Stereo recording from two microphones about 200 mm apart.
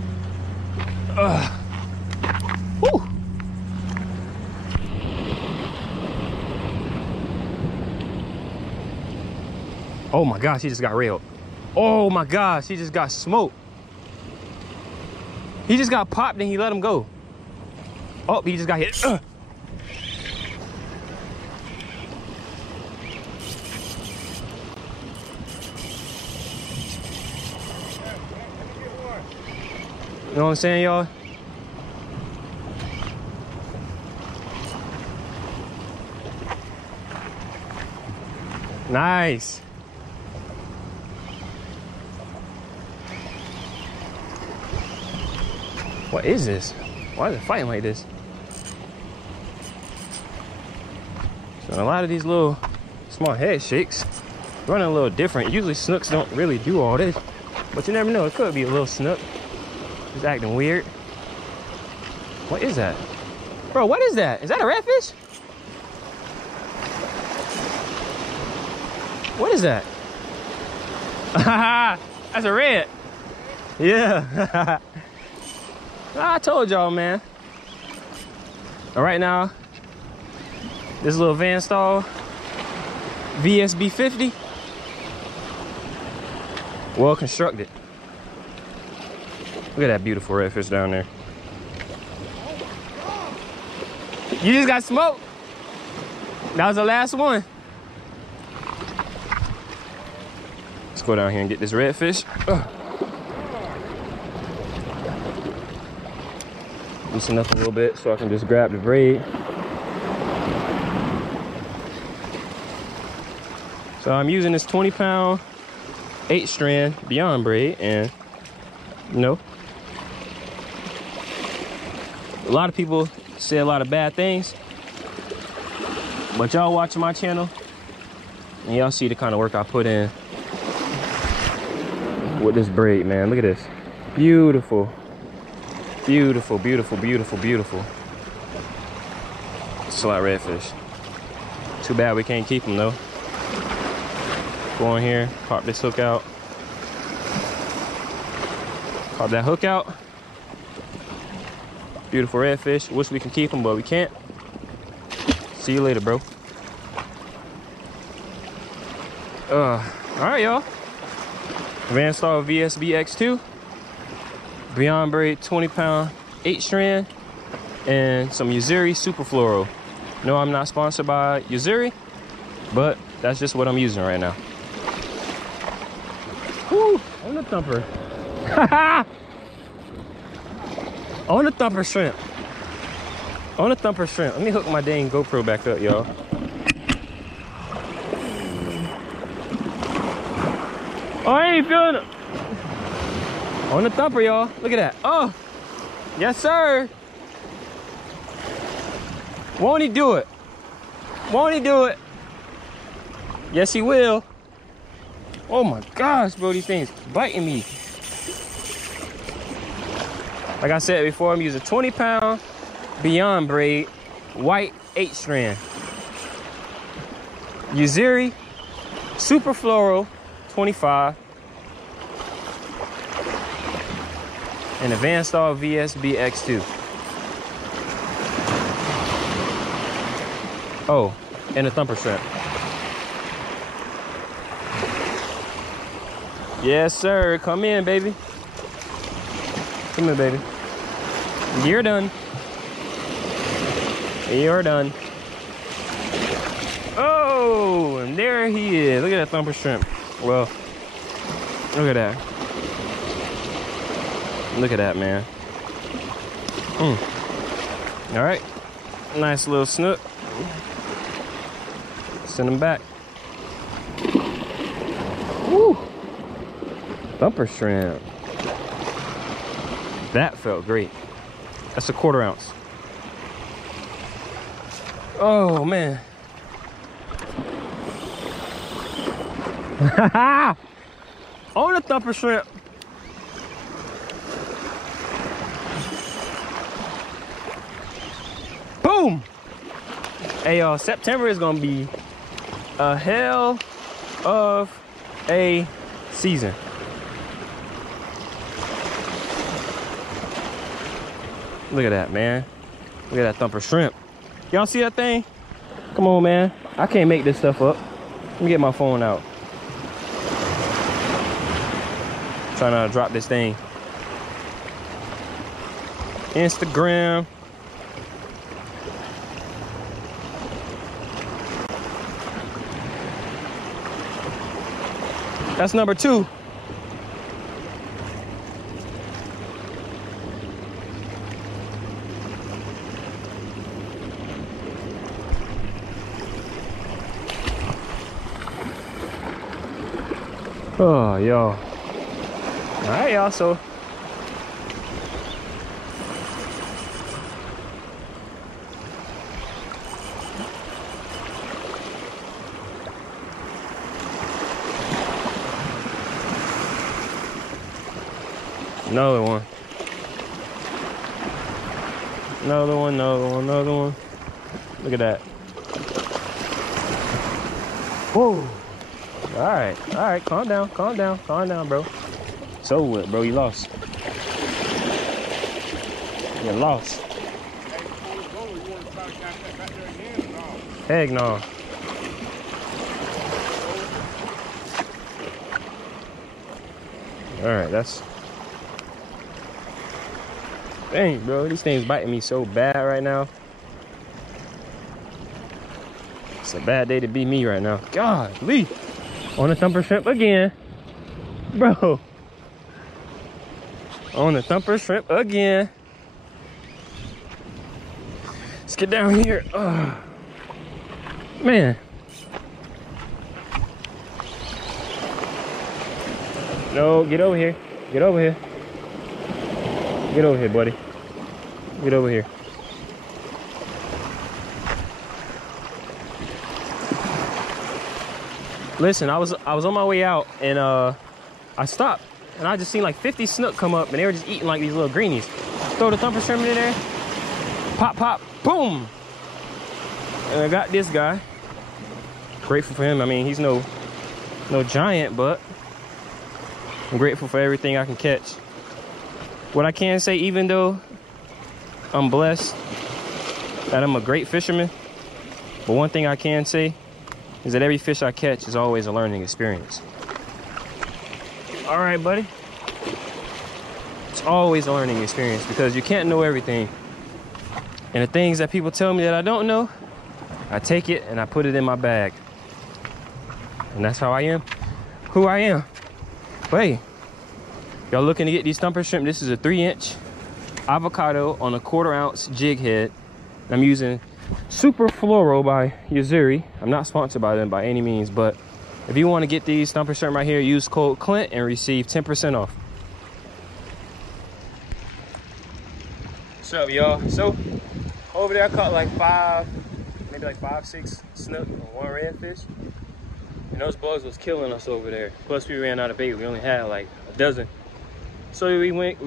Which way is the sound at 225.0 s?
Centre (ahead or behind).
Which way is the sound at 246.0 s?
Centre (ahead or behind).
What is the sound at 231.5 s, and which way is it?
Speech, centre (ahead or behind).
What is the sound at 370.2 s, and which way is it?
Speech, centre (ahead or behind).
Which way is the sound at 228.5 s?
Centre (ahead or behind).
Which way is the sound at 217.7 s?
Centre (ahead or behind).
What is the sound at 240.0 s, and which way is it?
Speech, centre (ahead or behind).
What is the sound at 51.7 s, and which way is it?
Speech, centre (ahead or behind).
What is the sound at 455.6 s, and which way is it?
Speech, centre (ahead or behind).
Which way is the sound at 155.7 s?
Centre (ahead or behind).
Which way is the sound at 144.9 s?
5° right (ahead or behind).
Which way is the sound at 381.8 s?
Centre (ahead or behind).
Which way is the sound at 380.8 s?
Centre (ahead or behind).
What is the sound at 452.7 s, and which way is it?
Boat, centre (ahead or behind).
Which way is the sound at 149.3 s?
Centre (ahead or behind).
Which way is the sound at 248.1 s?
Centre (ahead or behind).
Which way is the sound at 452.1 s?
Centre (ahead or behind).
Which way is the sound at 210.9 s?
Centre (ahead or behind).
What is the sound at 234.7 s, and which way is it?
Boat, 5° left (ahead or behind).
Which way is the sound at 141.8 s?
Centre (ahead or behind).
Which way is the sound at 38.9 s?
Centre (ahead or behind).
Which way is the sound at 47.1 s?
Centre (ahead or behind).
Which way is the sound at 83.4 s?
5° left (ahead or behind).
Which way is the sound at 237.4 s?
25° left (ahead or behind).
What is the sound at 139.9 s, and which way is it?
Speech, centre (ahead or behind).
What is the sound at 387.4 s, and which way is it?
Speech, centre (ahead or behind).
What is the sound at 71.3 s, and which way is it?
Speech, centre (ahead or behind).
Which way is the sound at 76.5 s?
Centre (ahead or behind).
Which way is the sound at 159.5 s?
Centre (ahead or behind).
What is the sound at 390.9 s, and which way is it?
Speech, 5° left (ahead or behind).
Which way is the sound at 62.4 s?
Centre (ahead or behind).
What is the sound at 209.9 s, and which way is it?
Boat, centre (ahead or behind).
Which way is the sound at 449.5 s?
Centre (ahead or behind).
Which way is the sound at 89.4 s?
Centre (ahead or behind).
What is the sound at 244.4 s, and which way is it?
Speech, centre (ahead or behind).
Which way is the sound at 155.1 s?
Centre (ahead or behind).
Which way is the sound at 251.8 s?
Centre (ahead or behind).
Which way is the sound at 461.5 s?
Centre (ahead or behind).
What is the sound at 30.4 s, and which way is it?
Speech, centre (ahead or behind).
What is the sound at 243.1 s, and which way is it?
Waves, centre (ahead or behind).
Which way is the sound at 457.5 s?
5° right (ahead or behind).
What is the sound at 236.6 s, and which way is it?
Speech, centre (ahead or behind).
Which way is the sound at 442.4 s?
5° left (ahead or behind).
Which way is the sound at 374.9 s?
Centre (ahead or behind).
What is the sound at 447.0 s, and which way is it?
Speech, centre (ahead or behind).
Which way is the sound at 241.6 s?
Centre (ahead or behind).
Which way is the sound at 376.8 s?
Centre (ahead or behind).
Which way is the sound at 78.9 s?
Centre (ahead or behind).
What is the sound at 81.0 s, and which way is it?
Speech, centre (ahead or behind).